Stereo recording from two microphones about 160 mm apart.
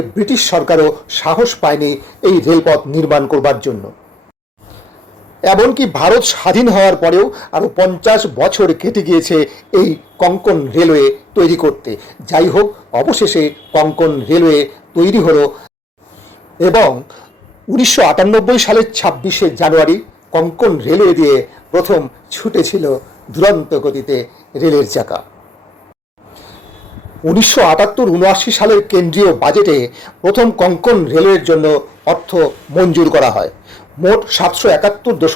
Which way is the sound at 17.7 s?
Centre (ahead or behind).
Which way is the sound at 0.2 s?
15° left (ahead or behind).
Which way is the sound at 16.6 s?
15° left (ahead or behind).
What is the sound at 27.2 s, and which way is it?
A man's voice, 10° left (ahead or behind).